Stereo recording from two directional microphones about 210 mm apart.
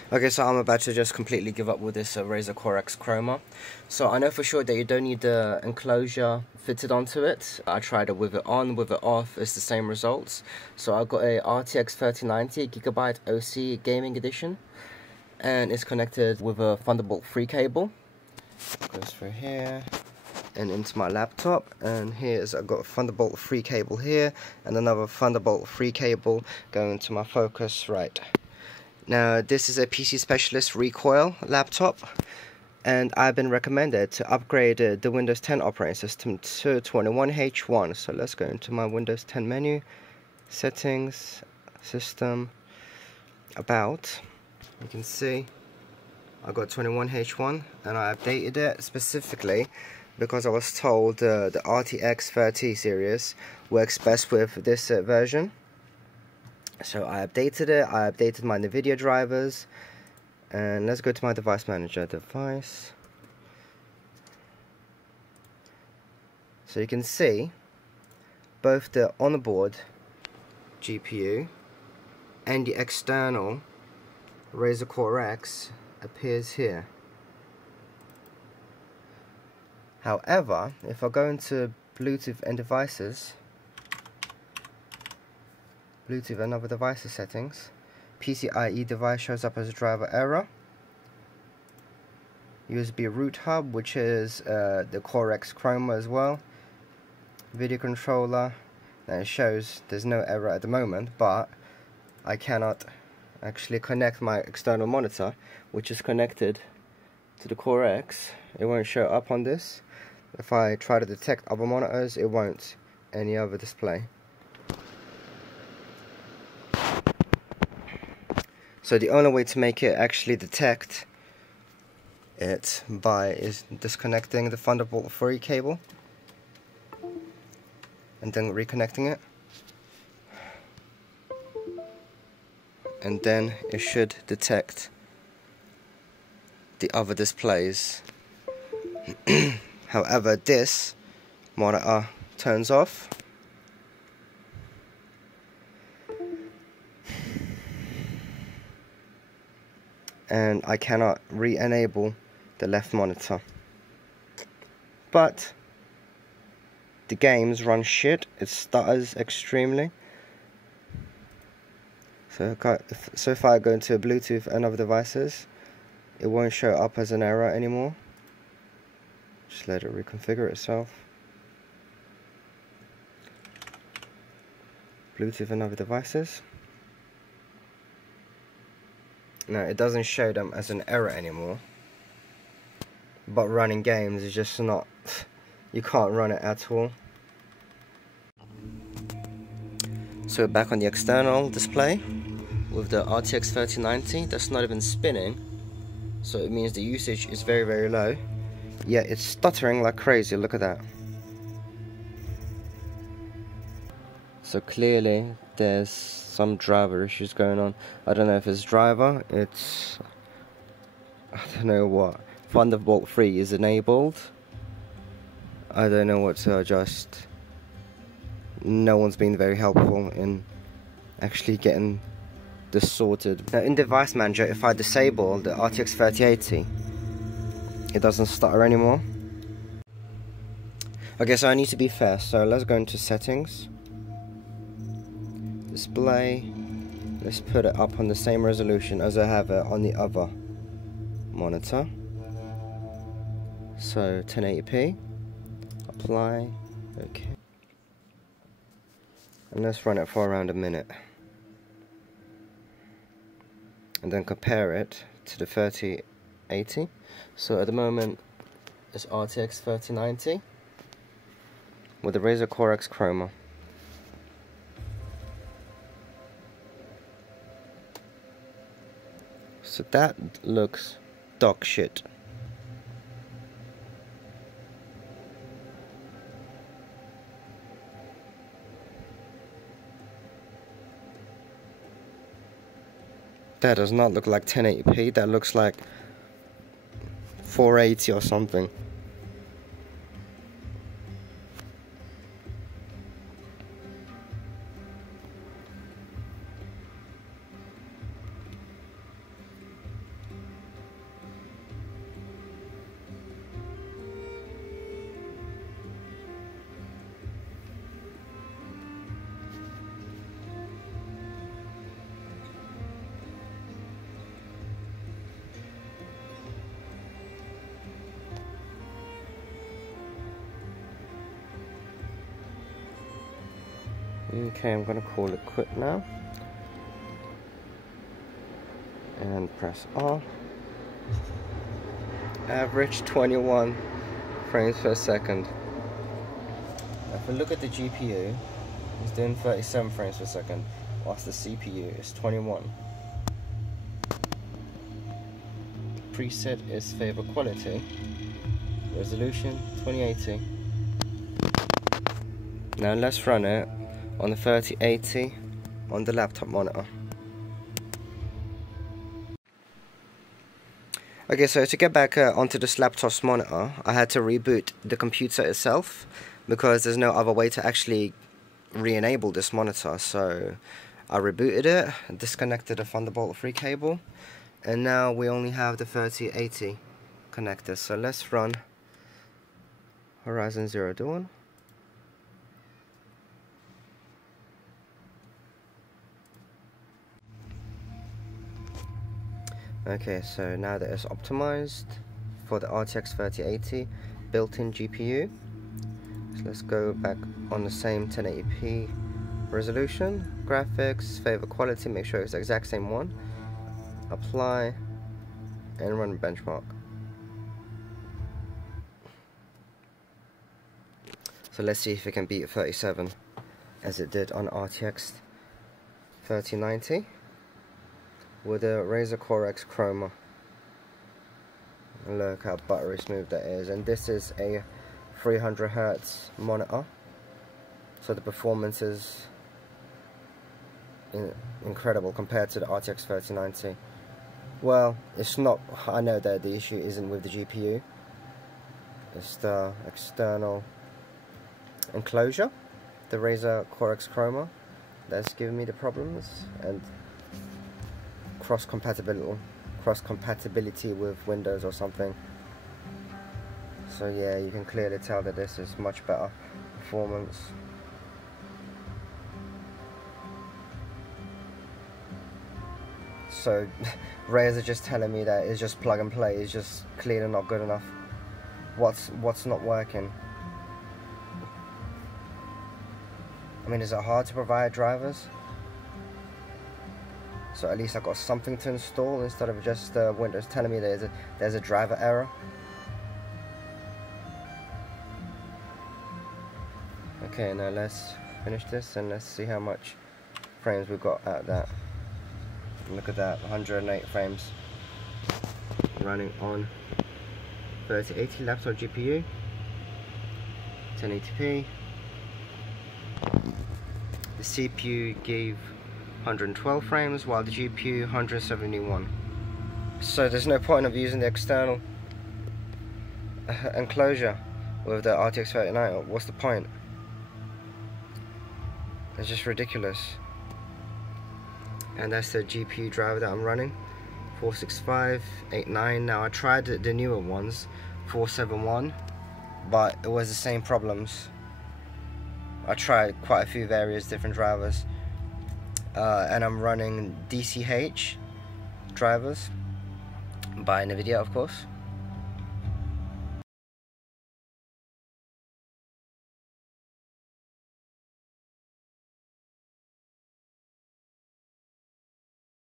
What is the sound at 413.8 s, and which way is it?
Speech, 15° right (ahead or behind).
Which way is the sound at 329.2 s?
20° left (ahead or behind).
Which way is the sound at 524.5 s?
5° right (ahead or behind).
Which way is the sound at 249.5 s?
10° left (ahead or behind).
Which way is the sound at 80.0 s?
Centre (ahead or behind).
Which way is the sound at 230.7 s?
5° right (ahead or behind).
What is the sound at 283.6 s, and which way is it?
Speech, 40° right (ahead or behind).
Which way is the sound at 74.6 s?
Centre (ahead or behind).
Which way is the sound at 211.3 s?
55° right (ahead or behind).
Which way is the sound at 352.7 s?
5° right (ahead or behind).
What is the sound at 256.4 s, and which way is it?
Speech, 10° left (ahead or behind).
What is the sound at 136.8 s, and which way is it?
Speech, 5° right (ahead or behind).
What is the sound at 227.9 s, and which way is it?
Speech, 50° left (ahead or behind).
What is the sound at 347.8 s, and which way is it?
Speech, 40° left (ahead or behind).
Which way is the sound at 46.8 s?
5° left (ahead or behind).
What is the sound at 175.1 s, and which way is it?
Speech, 10° right (ahead or behind).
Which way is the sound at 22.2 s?
5° left (ahead or behind).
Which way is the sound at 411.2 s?
5° right (ahead or behind).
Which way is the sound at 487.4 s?
5° left (ahead or behind).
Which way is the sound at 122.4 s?
5° left (ahead or behind).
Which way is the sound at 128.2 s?
10° left (ahead or behind).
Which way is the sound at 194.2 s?
Centre (ahead or behind).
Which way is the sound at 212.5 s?
35° right (ahead or behind).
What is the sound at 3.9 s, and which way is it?
Speech, 15° left (ahead or behind).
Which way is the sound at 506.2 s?
10° left (ahead or behind).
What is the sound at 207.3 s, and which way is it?
Speech, 30° right (ahead or behind).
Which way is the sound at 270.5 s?
20° right (ahead or behind).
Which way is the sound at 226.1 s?
45° left (ahead or behind).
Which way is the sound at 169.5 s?
15° right (ahead or behind).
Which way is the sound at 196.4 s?
5° left (ahead or behind).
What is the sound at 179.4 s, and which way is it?
Speech, 5° right (ahead or behind).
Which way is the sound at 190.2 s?
10° right (ahead or behind).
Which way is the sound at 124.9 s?
25° left (ahead or behind).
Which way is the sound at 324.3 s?
10° right (ahead or behind).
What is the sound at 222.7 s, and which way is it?
Speech, 35° right (ahead or behind).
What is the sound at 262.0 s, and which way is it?
Speech, centre (ahead or behind).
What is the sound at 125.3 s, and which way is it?
Speech, 10° left (ahead or behind).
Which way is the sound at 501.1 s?
10° right (ahead or behind).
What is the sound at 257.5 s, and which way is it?
Speech, 15° left (ahead or behind).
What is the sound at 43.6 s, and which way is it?
Speech, centre (ahead or behind).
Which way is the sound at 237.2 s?
45° left (ahead or behind).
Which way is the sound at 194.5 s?
20° left (ahead or behind).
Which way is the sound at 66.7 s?
Centre (ahead or behind).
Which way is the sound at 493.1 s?
10° right (ahead or behind).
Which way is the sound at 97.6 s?
Centre (ahead or behind).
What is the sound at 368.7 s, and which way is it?
Speech, centre (ahead or behind).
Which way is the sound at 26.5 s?
15° right (ahead or behind).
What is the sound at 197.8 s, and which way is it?
Speech, 10° right (ahead or behind).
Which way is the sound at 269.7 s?
45° right (ahead or behind).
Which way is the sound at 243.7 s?
55° left (ahead or behind).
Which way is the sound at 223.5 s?
10° right (ahead or behind).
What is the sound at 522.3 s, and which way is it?
Speech, 5° right (ahead or behind).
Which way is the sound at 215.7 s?
45° right (ahead or behind).